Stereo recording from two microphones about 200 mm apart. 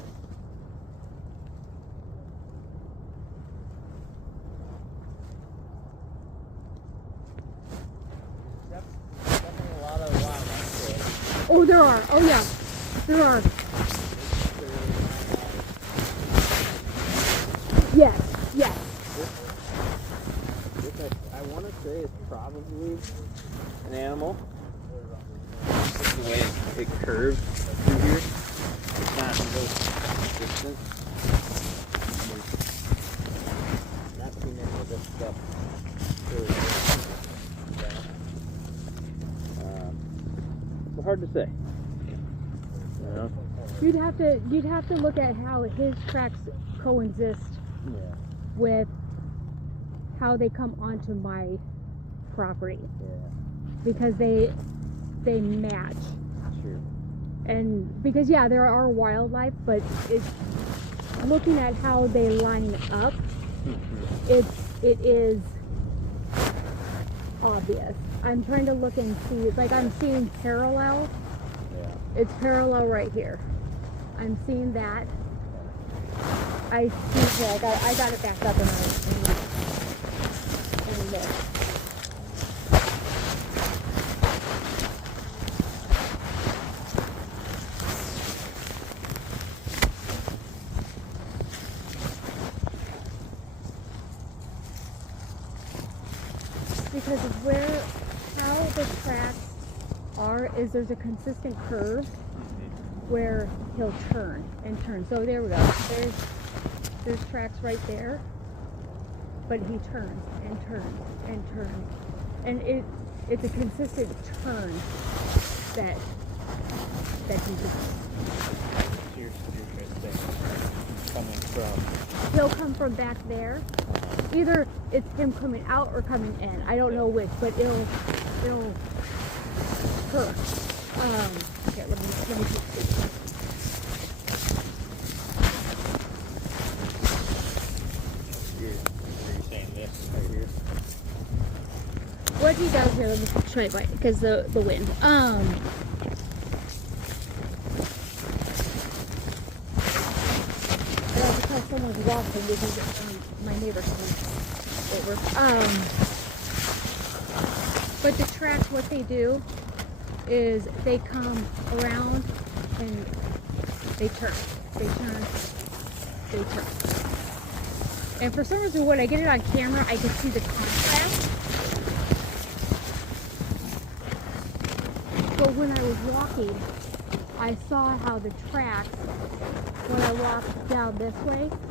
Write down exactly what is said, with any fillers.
Definitely a lot of wildlife. Oh, there are. Oh, yeah. There are. Yes, yes. This, this I, I want to say it's probably an animal. Just the way it, it curves through here. It's not real consistent. I've not seen any of this stuff really. Um, it's hard to say. You know? You'd have to you'd have to look at how his tracks coexist yeah. with how they come onto my property. Yeah. Because they they match. Sure. And because yeah, there are wildlife, but it's looking at how they line up. Mm-hmm. It's it is obvious. I'm trying to look and see. Like I'm seeing parallel. Yeah. It's parallel right here. I'm seeing that. I see. Yeah, I got. I got it backed up, and I. And look. Because of where, how the tracks are, is there's a consistent curve where he'll turn and turn. So there we go. There's there's tracks right there, but he turns and turns and turns, and it it's a consistent turn that that he does. Here's coming from. He'll come from back there. Either it's him coming out or coming in. I don't know which, but it'll it'll hurt. Um, okay, let me let me see. What he does here, let me try it by because the the wind. Um, and I'll because someone's walking because um, my neighbor comes over. Um, but the tracks, what they do is they come around and they turn, they turn, they turn. And for some reason, when I get it on camera, I can see the contrast. But when I was walking, I saw how the tracks, when I walked down this way,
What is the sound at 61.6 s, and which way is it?
A woman's voice, 50° right (ahead or behind).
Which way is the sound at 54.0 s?
65° right (ahead or behind).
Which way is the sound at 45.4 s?
70° right (ahead or behind).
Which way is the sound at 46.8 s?
70° right (ahead or behind).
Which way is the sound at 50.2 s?
60° right (ahead or behind).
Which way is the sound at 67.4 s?
60° right (ahead or behind).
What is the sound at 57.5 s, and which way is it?
A woman's voice, 65° right (ahead or behind).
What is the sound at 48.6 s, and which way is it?
A woman's voice, 65° right (ahead or behind).